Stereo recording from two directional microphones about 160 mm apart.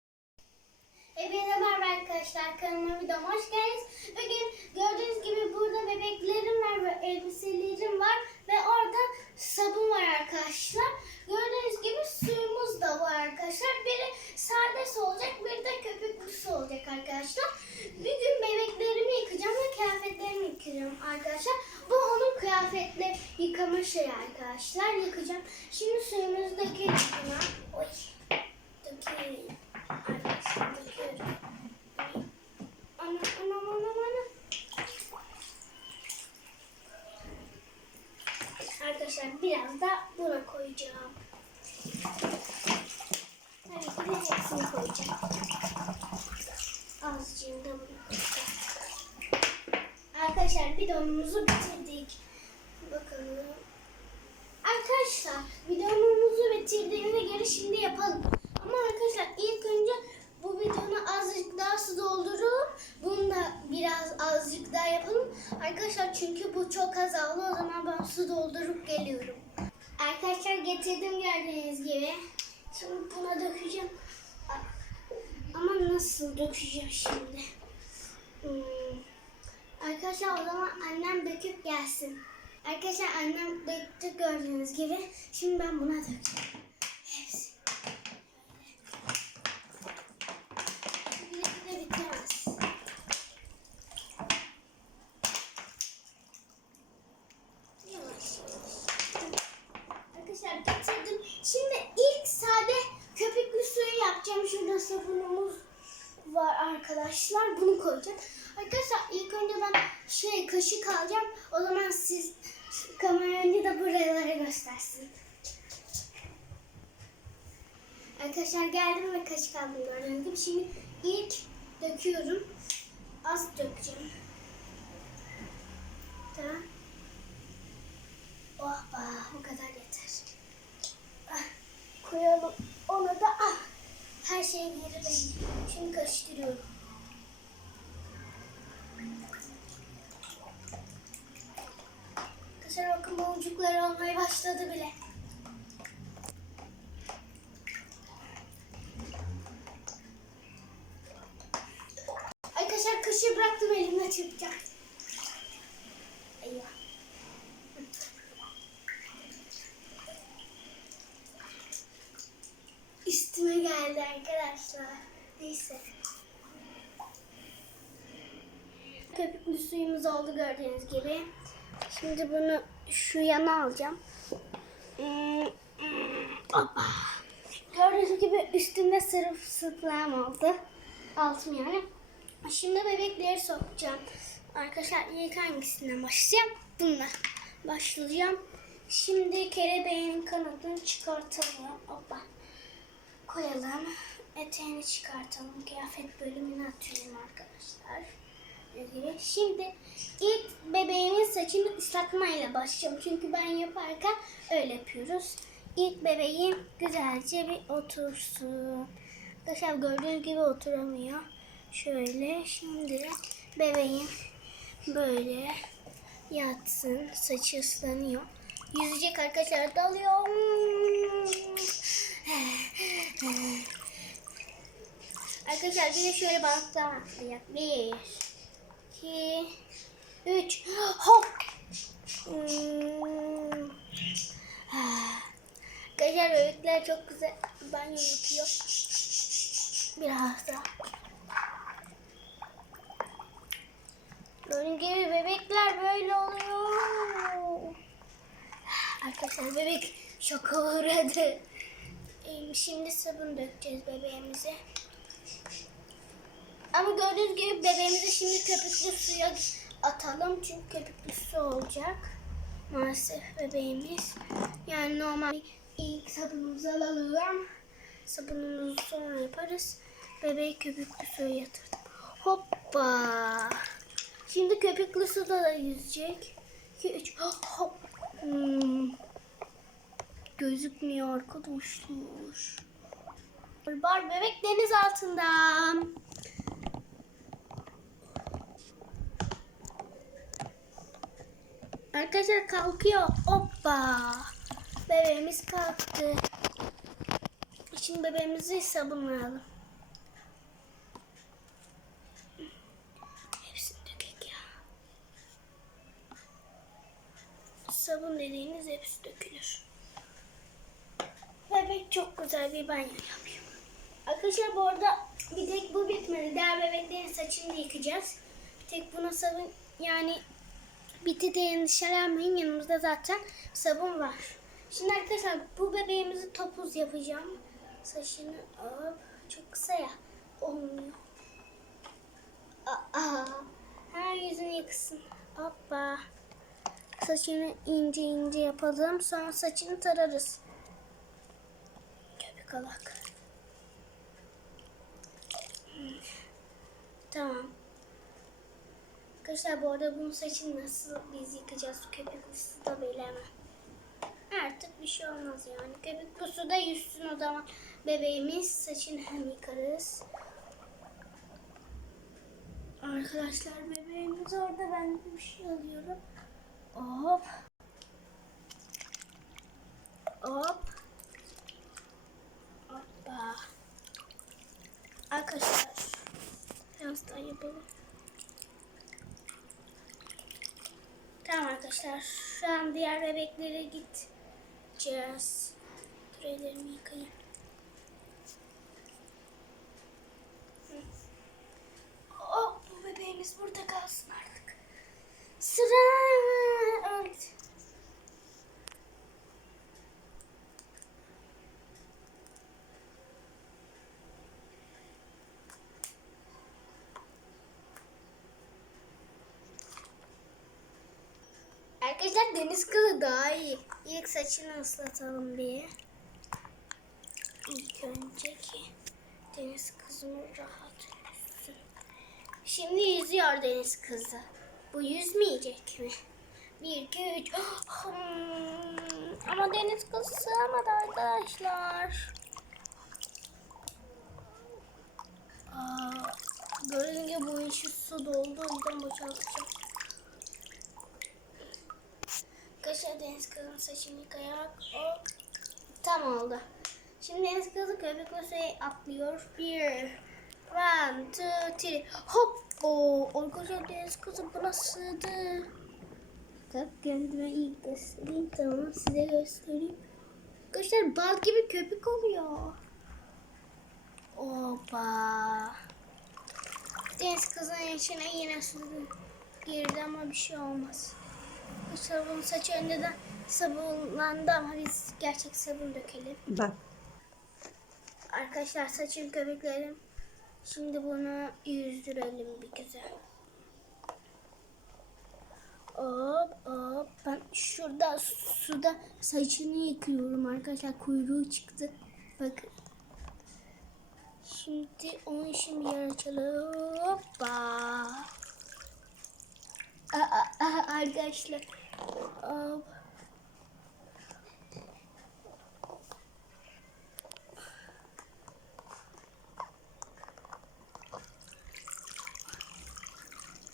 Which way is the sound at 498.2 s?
15° right (ahead or behind).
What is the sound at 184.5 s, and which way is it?
A child's voice, 85° right.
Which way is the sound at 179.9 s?
20° right (ahead or behind).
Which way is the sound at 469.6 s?
5° left (ahead or behind).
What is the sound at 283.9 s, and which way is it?
A child's voice, 25° right (ahead or behind).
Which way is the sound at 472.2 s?
Centre (ahead or behind).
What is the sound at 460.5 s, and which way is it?
A woman's voice, 20° right (ahead or behind).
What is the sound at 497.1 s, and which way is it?
Speech, 20° right (ahead or behind).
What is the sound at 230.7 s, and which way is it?
A child's voice, 30° right (ahead or behind).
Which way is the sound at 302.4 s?
10° right (ahead or behind).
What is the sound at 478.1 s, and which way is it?
A child's voice, 10° right (ahead or behind).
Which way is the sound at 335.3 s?
5° right (ahead or behind).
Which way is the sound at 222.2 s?
50° right (ahead or behind).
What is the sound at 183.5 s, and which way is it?
A child's voice, 20° right (ahead or behind).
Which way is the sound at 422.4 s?
35° right (ahead or behind).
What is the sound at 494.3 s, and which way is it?
Child singing, 15° right (ahead or behind).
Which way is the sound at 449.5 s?
Centre (ahead or behind).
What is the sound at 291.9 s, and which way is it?
A child's voice, 15° right (ahead or behind).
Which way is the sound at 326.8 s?
10° right (ahead or behind).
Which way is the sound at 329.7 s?
5° right (ahead or behind).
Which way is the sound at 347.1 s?
10° right (ahead or behind).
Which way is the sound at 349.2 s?
10° right (ahead or behind).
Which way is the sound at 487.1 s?
20° right (ahead or behind).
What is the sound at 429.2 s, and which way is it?
A child's voice, 30° right (ahead or behind).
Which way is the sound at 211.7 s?
50° right (ahead or behind).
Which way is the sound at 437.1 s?
25° right (ahead or behind).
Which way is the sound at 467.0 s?
5° right (ahead or behind).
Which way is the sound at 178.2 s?
25° right (ahead or behind).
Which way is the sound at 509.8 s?
30° right (ahead or behind).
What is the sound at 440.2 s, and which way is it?
Drip, 5° right (ahead or behind).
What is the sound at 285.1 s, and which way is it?
Speech, 5° right (ahead or behind).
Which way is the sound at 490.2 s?
15° right (ahead or behind).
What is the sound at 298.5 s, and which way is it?
A child's voice, 20° right (ahead or behind).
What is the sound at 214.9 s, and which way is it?
A child's voice, 40° right (ahead or behind).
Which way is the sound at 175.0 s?
35° right (ahead or behind).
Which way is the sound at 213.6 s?
50° right (ahead or behind).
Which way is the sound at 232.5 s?
10° right (ahead or behind).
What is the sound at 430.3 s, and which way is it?
A child's voice, 15° right (ahead or behind).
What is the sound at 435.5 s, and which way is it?
Drip, 20° right (ahead or behind).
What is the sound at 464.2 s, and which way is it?
Child singing, 10° right (ahead or behind).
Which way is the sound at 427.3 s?
Centre (ahead or behind).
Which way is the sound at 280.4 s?
5° right (ahead or behind).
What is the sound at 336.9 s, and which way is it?
A child's voice, 10° right (ahead or behind).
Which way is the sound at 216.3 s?
55° right (ahead or behind).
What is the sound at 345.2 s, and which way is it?
Biting, 15° right (ahead or behind).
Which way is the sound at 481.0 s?
10° right (ahead or behind).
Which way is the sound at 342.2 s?
10° right (ahead or behind).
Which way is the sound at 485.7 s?
Centre (ahead or behind).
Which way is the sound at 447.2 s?
15° right (ahead or behind).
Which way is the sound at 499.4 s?
25° right (ahead or behind).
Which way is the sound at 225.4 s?
50° right (ahead or behind).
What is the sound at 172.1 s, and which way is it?
A child's voice, 25° right (ahead or behind).